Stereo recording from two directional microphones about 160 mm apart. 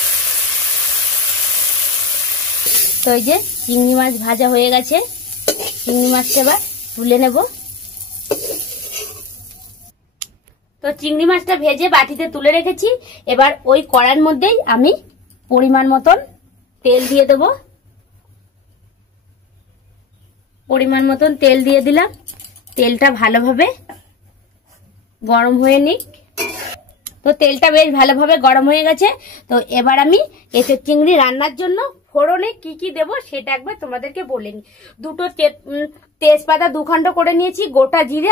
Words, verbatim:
তো এই যে চিংড়ি মাছ ভাজা হয়ে গেছে, চিংড়ি মাছটা এবার তুলে নেব। তো চিংড়ি মাছটা ভেজে বাটিতে তুলে রেখেছি। এবার ওই কড়াইয়ের মধ্যেই আমি পরিমাণ মতন তেল দিয়ে দেব। পরিমাণ মতন তেল দিয়ে দিলাম। তেলটা ভালোভাবে গরম হয়ে নিক। তো তেলটা বেশ ভালোভাবে গরম হয়ে গেছে। তো এবার আমি এঁচোড় চিংড়ি রান্নার জন্য ফোড়নে কি কি দেব সেটা একবার তোমাদেরকে বলে নি। দুটো তেজপাতা দুখণ্ড করে নিয়েছি, গোটা জিরে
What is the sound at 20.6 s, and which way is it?
Speech, 90° left.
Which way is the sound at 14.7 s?
60° left (ahead or behind).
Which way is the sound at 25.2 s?
90° left.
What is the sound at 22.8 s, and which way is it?
A woman's voice, 70° left (ahead or behind).